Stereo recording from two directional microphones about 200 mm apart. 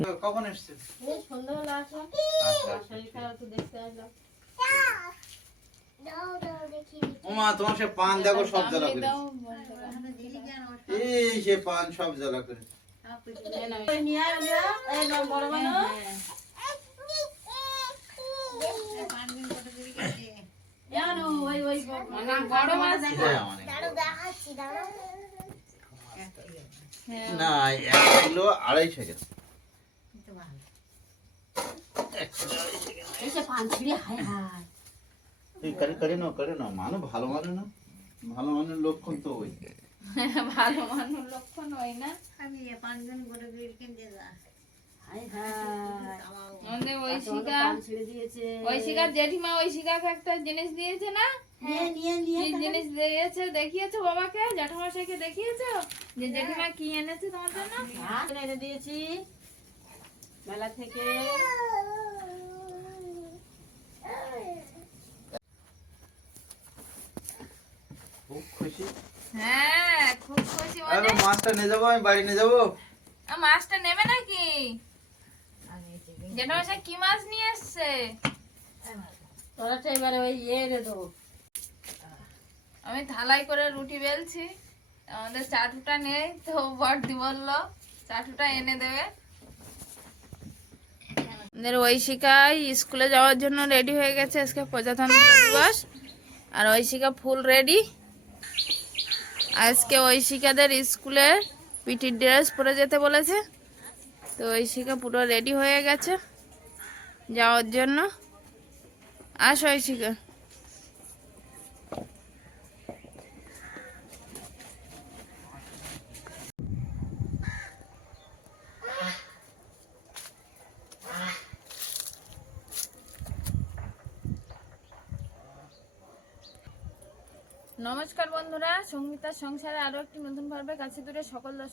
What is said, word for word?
কখন এসেছে? এই সন্ধ্যাবেলা আসলাম। আচ্ছা শাড়ি খেলা তো দেখতে আসলাম। দাও দাও দেখি। ওমা তোমার সে পান দেখো সব জ্বালা করে। এই সে পান সব জ্বালা করে। এই নিয়া নিয়া এই বড় বানো। এই পান দিন কত করে কেটে। জানো ওই ওই না বড় বানো দেখো। দাঁড়ো দেখাচ্ছি দাঁড়ো। না এক কিলো আড়াইশো গ্রাম। ऐसे पांचड़ी हाय हाय এই করে করে না করে না মানো ভালো মানো না ভালো মানের লক্ষণ তো ওই ভালো মানের লক্ষণ হয় না আমি এই পাঁচজন বড় গ্রিল কিনতে যা হায় হায় মানে ওই শিকা পাঁচড়ি দিয়েছে ওই শিকা জেঠিমা ওই শিকাকে একটা জিনিস দিয়েছে না নিয়ে নিয়ে নিয়ে কি জিনিস দিয়েছে দেখিয়েছো বাবাকে জেঠামশাইকে দেখিয়েছো যে জেঠিমা কি এনেছে তোমার জন্য ভাত এনে দিয়েছি মেলা থেকে খুব খুশি হ্যাঁ খুব খুশি মানে আরে মাছটা নিয়ে যাব আমি বাড়ি নিয়ে যাব আ মাছটা নেবে নাকি আমি জেঠামশাই কি মাছ নিয়ে আসছে তোরা তো এবারে ওই ইয়ে রে দেবো আমি থালাই করে রুটি বেলছি আমাদের চাটুটা নেই তো বড়দি বললো চাটুটা এনে দেবে আমাদের ঐশিকাই স্কুলে যাওয়ার জন্য রেডি হয়ে গেছে আজকে প্রজাতন্ত্র দিবস আর ঐশিকা ফুল রেডি আজকে ঐশিকাদের স্কুলে পিটি ড্রেস পরে যেতে বলেছে তো ঐশিকা পুরো রেডি হয়ে গেছে যাওয়ার জন্য আসো ঐশিকা নমস্কার বন্ধুরা সঙ্গীতার সংসারে আরো একটি নতুন পর্বে কাছে দূরে সকল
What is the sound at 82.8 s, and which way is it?
A man's voice, 10° left (ahead or behind).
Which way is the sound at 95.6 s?
Centre (ahead or behind).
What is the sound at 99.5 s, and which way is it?
Speech, centre (ahead or behind).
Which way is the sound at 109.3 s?
Centre (ahead or behind).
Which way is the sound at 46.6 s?
30° left (ahead or behind).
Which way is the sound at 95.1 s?
15° left (ahead or behind).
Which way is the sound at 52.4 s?
25° left (ahead or behind).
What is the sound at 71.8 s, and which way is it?
A man's voice, 10° left (ahead or behind).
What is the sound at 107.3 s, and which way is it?
Speech, 5° left (ahead or behind).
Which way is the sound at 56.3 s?
10° left (ahead or behind).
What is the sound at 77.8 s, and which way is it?
Speech, 15° right (ahead or behind).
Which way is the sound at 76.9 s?
Centre (ahead or behind).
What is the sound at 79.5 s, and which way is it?
Speech, 20° left (ahead or behind).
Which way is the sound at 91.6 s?
Centre (ahead or behind).